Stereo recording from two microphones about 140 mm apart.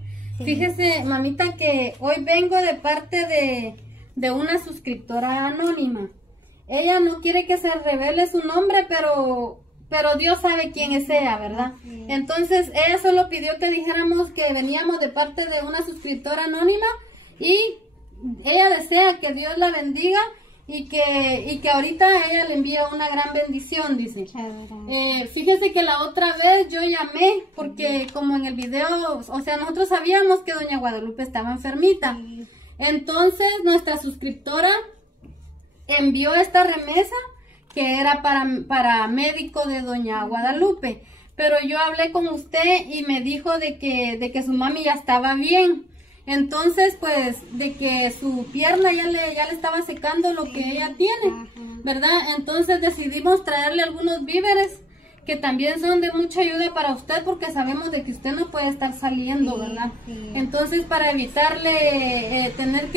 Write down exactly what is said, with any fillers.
Sí. Fíjese, mamita, que hoy vengo de parte de, de una suscriptora anónima. Ella no quiere que se revele su nombre, pero, pero Dios sabe quién es ella, ¿verdad? Sí. Entonces, ella solo pidió que dijéramos que veníamos de parte de una suscriptora anónima y ella desea que Dios la bendiga y que, y que ahorita ella le envía una gran bendición, dice. Eh, fíjese que la otra vez yo llamé porque como en el video, o sea, nosotros sabíamos que doña Guadalupe estaba enfermita. Sí. Entonces, nuestra suscriptora envió esta remesa que era para, para médico de doña Guadalupe, pero yo hablé con usted y me dijo de que, de que su mami ya estaba bien. Entonces, pues, de que su pierna ya le, ya le estaba secando lo que ella tiene, ¿verdad? Entonces decidimos traerle algunos víveres que también son de mucha ayuda para usted, porque sabemos de que usted no puede estar saliendo, ¿verdad? Entonces, para evitarle eh, tener que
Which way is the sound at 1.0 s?
15° right (ahead or behind).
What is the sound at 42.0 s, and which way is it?
A woman's voice, 10° right (ahead or behind).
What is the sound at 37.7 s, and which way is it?
A woman's voice, 10° right (ahead or behind).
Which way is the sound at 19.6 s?
20° right (ahead or behind).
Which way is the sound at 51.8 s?
30° right (ahead or behind).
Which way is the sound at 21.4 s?
25° right (ahead or behind).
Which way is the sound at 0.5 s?
55° right (ahead or behind).